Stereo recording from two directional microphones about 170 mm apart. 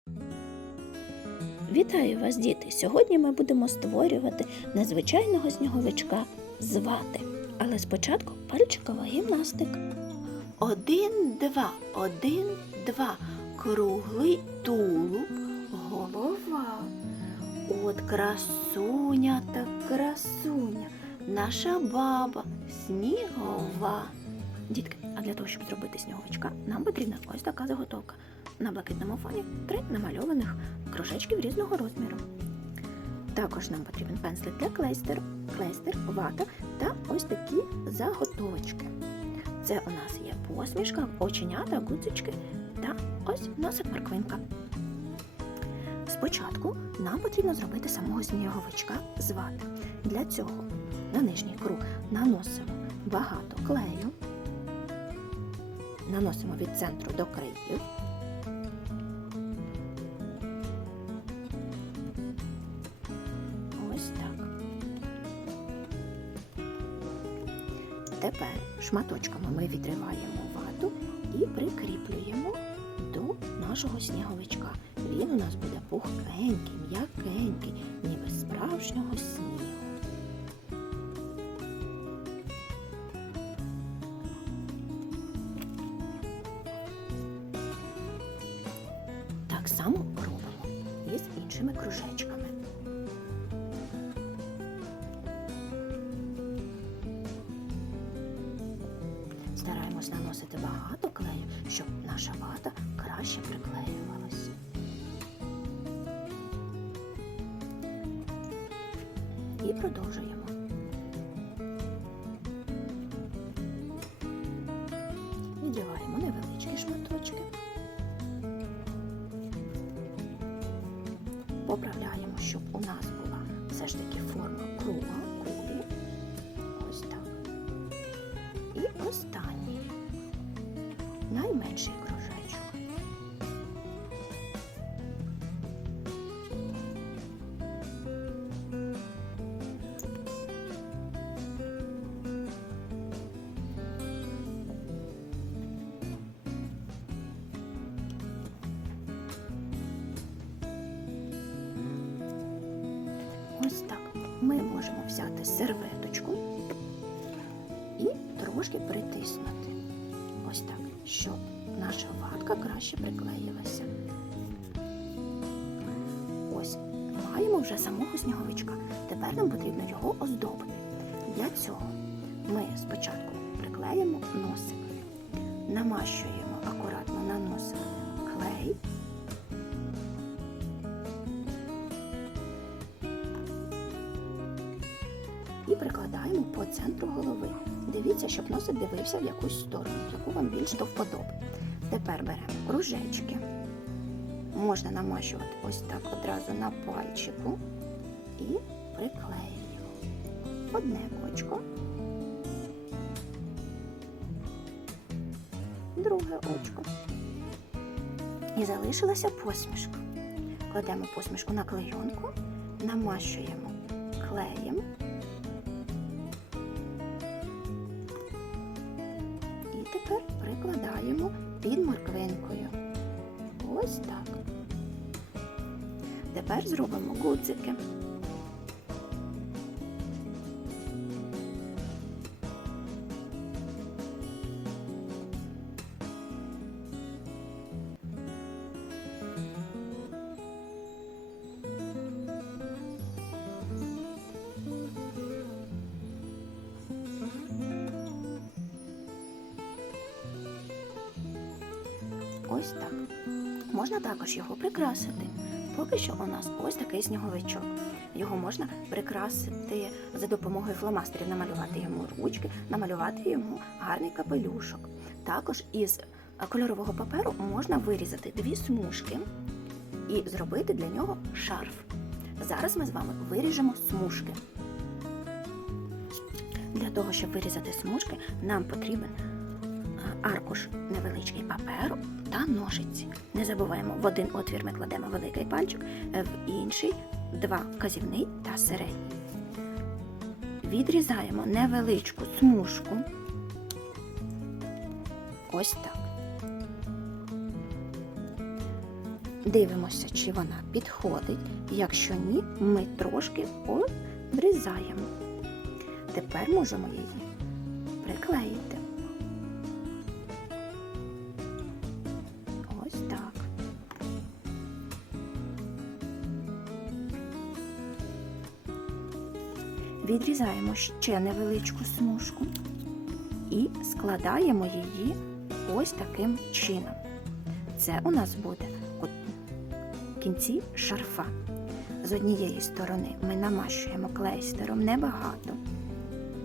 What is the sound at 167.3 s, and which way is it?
Speech, 15° right (ahead or behind).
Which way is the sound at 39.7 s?
10° right (ahead or behind).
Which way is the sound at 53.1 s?
25° right (ahead or behind).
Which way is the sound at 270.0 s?
15° right (ahead or behind).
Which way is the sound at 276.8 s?
15° right (ahead or behind).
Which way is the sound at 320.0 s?
15° right (ahead or behind).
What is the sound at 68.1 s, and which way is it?
Speech, 20° right (ahead or behind).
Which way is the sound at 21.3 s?
5° right (ahead or behind).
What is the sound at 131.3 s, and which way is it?
Music, 20° right (ahead or behind).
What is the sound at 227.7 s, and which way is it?
Music, centre (ahead or behind).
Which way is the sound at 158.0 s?
20° right (ahead or behind).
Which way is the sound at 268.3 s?
5° left (ahead or behind).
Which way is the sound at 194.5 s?
15° right (ahead or behind).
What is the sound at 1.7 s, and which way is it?
Speech, 40° left (ahead or behind).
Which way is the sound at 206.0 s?
15° right (ahead or behind).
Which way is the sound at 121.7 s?
20° right (ahead or behind).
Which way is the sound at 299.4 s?
20° right (ahead or behind).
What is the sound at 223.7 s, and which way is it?
Music, 25° right (ahead or behind).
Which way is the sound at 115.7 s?
25° right (ahead or behind).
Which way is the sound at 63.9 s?
25° right (ahead or behind).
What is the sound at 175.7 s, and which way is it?
Speech, 15° right (ahead or behind).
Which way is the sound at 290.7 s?
10° right (ahead or behind).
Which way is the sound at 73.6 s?
30° right (ahead or behind).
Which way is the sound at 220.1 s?
20° right (ahead or behind).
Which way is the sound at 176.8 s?
15° right (ahead or behind).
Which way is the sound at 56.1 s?
30° right (ahead or behind).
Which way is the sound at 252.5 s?
20° right (ahead or behind).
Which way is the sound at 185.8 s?
20° right (ahead or behind).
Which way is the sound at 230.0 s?
Centre (ahead or behind).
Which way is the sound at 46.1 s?
15° right (ahead or behind).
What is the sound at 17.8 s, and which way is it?
Speech, 10° right (ahead or behind).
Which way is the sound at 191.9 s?
15° right (ahead or behind).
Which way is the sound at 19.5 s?
15° right (ahead or behind).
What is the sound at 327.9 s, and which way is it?
Speech, 15° right (ahead or behind).